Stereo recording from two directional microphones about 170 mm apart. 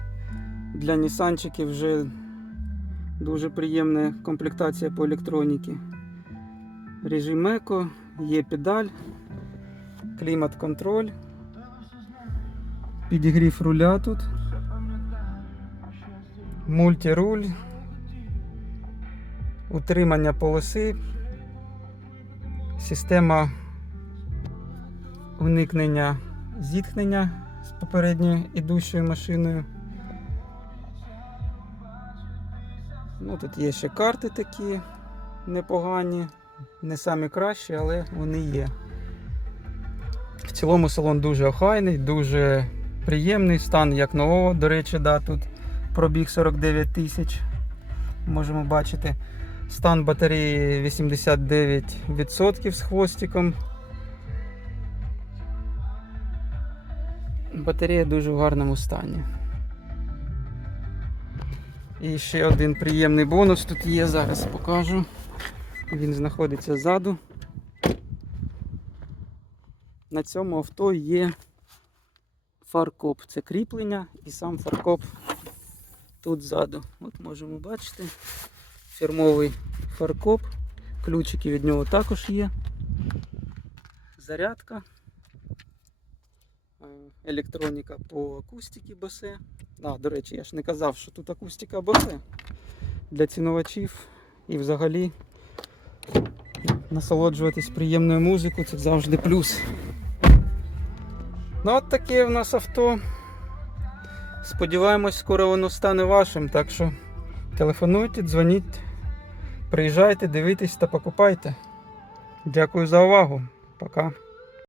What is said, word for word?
Для нісанчиків вже дуже приємна комплектація по електроніці. Режим еко, є педаль, клімат-контроль, підігрів руля тут, мультируль, утримання полоси, система уникнення зіткнення з попередньою ідущою машиною. Ну, тут є ще карти такі непогані, не самі кращі, але вони є. В цілому салон дуже охайний, дуже приємний, стан як нового. До речі, да, тут пробіг сорок дев'ять тисяч, можемо бачити. Стан батареї вісімдесят дев'ять відсотків з хвостиком. Батарея дуже в гарному стані. І ще один приємний бонус тут є, зараз покажу. Він знаходиться ззаду. На цьому авто є фаркоп. Це кріплення і сам фаркоп тут ззаду. От можемо бачити. Фірмовий фаркоп. Ключики від нього також є. Зарядка. Електроніка по акустиці Bose. А, до речі, я ж не казав, що тут акустика Bose. Для цінувачів і взагалі насолоджуватись приємною музикою, це завжди плюс. Ну от таке в нас авто. Сподіваємось, скоро воно стане вашим, так що телефонуйте, дзвоніть, приїжджайте, дивіться та покупайте. Дякую за увагу. Пока.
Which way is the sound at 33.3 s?
20° left (ahead or behind).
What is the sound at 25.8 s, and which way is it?
Speech, 15° left (ahead or behind).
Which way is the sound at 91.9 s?
20° left (ahead or behind).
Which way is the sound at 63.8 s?
15° left (ahead or behind).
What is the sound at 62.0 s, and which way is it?
Speech, 20° left (ahead or behind).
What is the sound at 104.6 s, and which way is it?
Speech, 5° right (ahead or behind).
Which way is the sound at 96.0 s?
25° left (ahead or behind).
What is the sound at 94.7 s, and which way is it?
Speech, 25° left (ahead or behind).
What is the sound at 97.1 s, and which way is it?
Speech, 20° left (ahead or behind).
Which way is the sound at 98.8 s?
55° left (ahead or behind).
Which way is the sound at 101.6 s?
10° left (ahead or behind).